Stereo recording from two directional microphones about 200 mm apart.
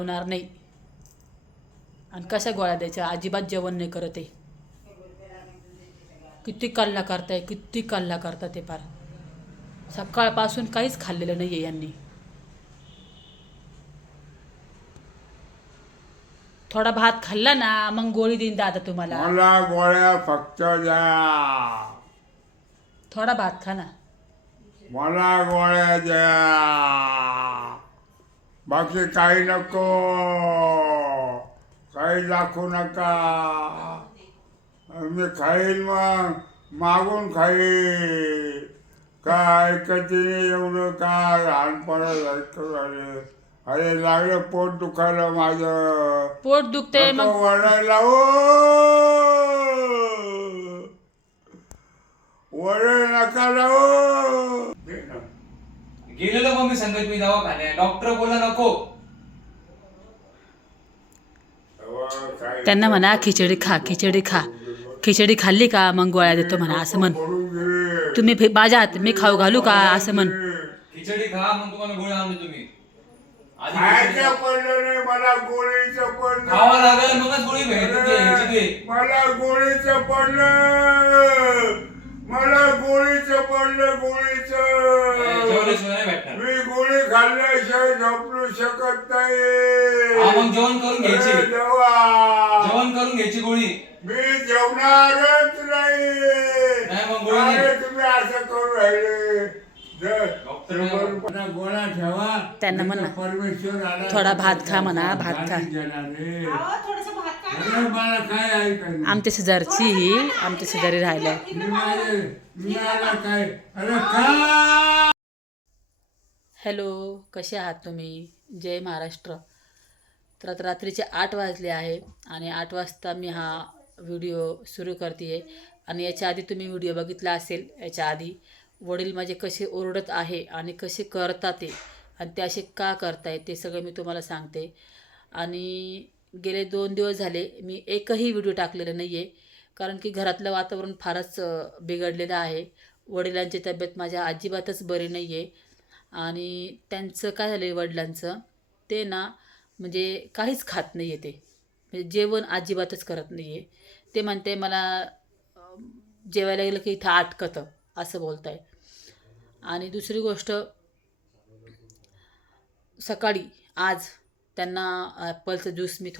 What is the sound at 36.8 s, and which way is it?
Speech, 30° right (ahead or behind).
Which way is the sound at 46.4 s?
5° left (ahead or behind).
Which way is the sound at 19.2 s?
30° right (ahead or behind).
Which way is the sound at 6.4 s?
Centre (ahead or behind).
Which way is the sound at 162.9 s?
10° right (ahead or behind).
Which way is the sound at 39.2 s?
30° right (ahead or behind).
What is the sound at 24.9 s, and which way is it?
Speech, 30° right (ahead or behind).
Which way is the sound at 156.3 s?
5° right (ahead or behind).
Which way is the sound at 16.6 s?
5° left (ahead or behind).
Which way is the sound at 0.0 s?
5° left (ahead or behind).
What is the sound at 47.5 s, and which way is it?
Howl, 30° right (ahead or behind).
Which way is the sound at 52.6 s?
30° right (ahead or behind).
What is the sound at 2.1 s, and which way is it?
A woman's voice, centre (ahead or behind).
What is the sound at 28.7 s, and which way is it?
Speech, 25° right (ahead or behind).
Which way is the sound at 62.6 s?
5° right (ahead or behind).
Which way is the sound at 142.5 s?
5° right (ahead or behind).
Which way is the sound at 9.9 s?
5° left (ahead or behind).